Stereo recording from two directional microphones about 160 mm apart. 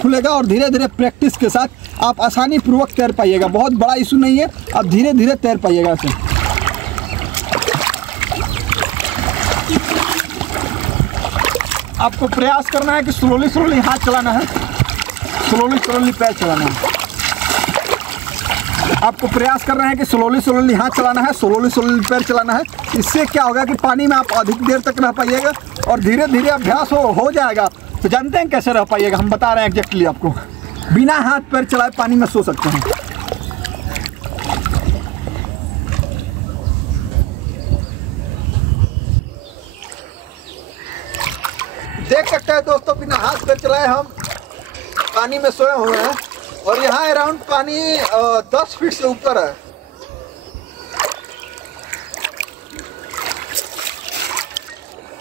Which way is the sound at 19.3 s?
5° right (ahead or behind).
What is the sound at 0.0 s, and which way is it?
Speech, 5° right (ahead or behind).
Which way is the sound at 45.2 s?
10° right (ahead or behind).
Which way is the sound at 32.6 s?
20° right (ahead or behind).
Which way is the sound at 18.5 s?
10° left (ahead or behind).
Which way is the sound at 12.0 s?
Centre (ahead or behind).